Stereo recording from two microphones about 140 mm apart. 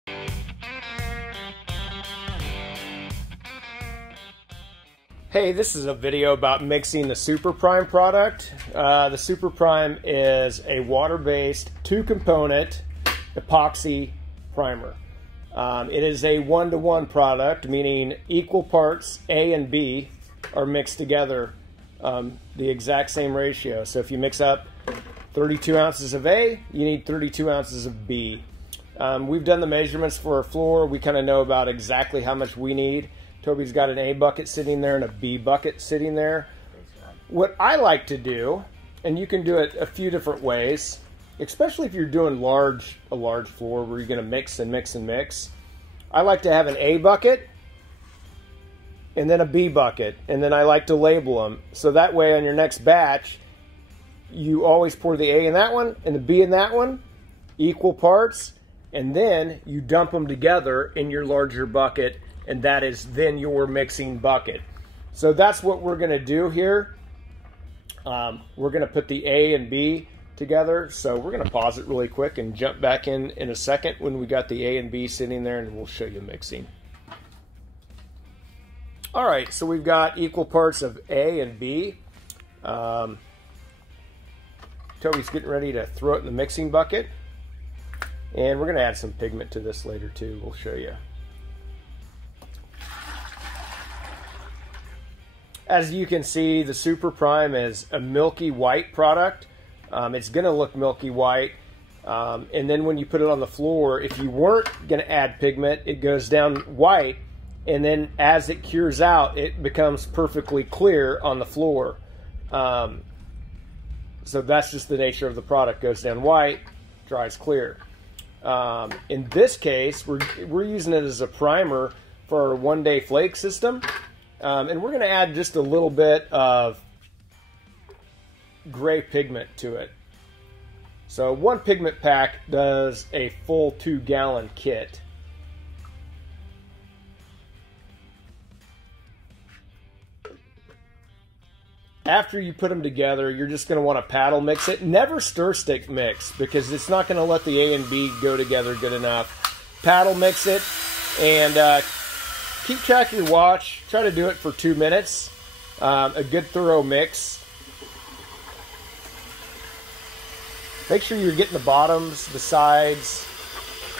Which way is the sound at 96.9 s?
20° right (ahead or behind).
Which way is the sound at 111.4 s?
25° right (ahead or behind).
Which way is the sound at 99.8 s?
35° right (ahead or behind).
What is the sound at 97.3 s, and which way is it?
Speech, 35° right (ahead or behind).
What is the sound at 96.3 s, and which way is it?
Speech, 25° right (ahead or behind).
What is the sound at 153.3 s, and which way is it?
Speech, 40° right (ahead or behind).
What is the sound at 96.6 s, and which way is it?
Speech, 45° right (ahead or behind).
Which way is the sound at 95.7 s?
45° right (ahead or behind).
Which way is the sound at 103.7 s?
25° right (ahead or behind).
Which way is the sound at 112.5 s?
40° right (ahead or behind).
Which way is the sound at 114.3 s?
30° right (ahead or behind).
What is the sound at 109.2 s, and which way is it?
Speech, 40° right (ahead or behind).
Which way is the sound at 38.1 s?
25° right (ahead or behind).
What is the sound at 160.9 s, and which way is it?
Speech, 25° right (ahead or behind).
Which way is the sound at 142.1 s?
35° right (ahead or behind).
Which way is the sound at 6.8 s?
25° right (ahead or behind).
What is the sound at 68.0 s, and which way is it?
Speech, 30° right (ahead or behind).